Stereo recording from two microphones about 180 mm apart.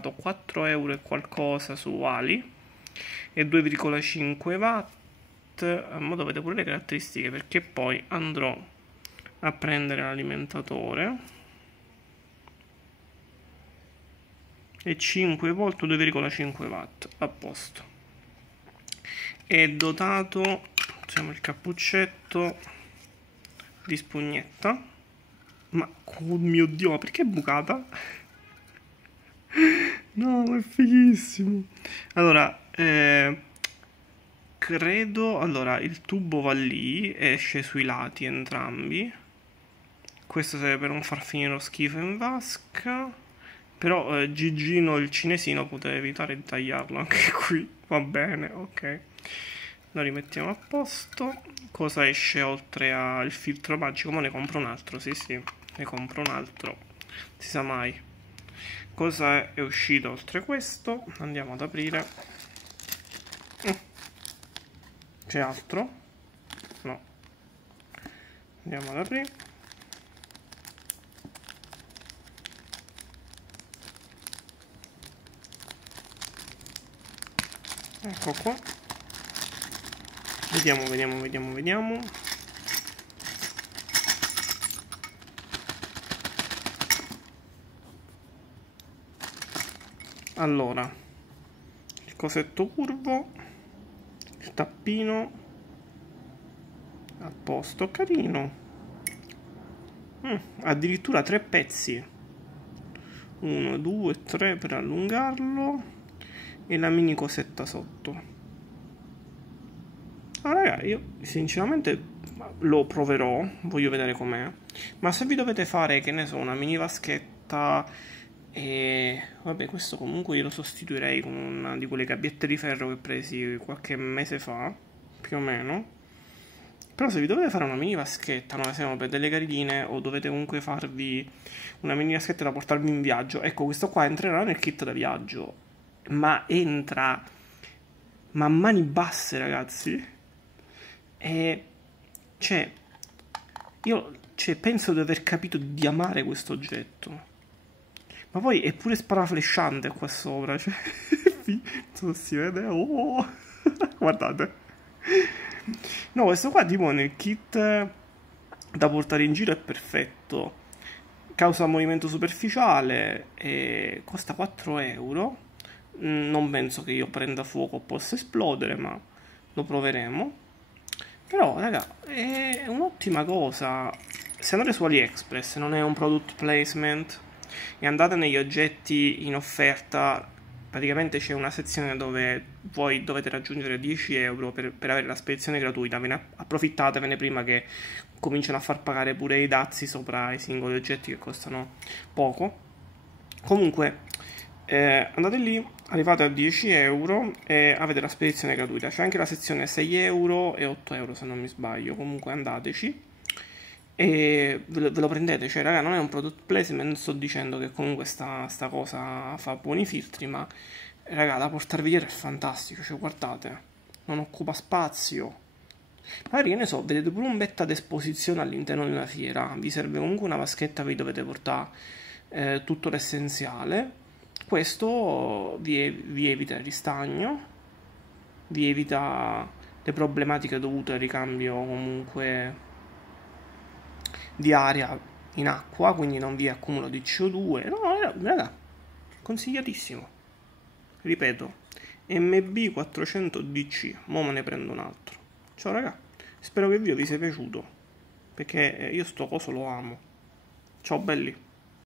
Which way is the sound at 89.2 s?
15° left (ahead or behind).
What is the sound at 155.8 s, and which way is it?
Speech, 15° left (ahead or behind).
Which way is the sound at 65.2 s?
15° left (ahead or behind).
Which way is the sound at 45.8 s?
Centre (ahead or behind).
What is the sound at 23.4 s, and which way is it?
Speech, centre (ahead or behind).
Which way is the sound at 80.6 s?
15° left (ahead or behind).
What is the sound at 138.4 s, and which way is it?
Speech, 15° left (ahead or behind).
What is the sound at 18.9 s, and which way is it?
Speech, centre (ahead or behind).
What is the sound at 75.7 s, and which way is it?
Crumpling, centre (ahead or behind).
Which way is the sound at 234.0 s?
20° left (ahead or behind).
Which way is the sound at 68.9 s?
15° left (ahead or behind).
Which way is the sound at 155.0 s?
10° left (ahead or behind).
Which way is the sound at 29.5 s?
Centre (ahead or behind).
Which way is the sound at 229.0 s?
15° left (ahead or behind).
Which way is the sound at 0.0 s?
5° right (ahead or behind).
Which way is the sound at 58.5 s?
Centre (ahead or behind).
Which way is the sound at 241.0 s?
15° left (ahead or behind).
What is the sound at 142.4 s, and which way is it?
Speech, 15° left (ahead or behind).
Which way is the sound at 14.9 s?
Centre (ahead or behind).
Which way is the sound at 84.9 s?
5° left (ahead or behind).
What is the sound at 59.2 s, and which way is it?
Speech, 5° left (ahead or behind).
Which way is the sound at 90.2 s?
10° left (ahead or behind).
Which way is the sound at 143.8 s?
10° left (ahead or behind).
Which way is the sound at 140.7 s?
15° left (ahead or behind).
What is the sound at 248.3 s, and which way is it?
Speech, 20° left (ahead or behind).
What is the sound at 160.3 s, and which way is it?
Speech, 15° left (ahead or behind).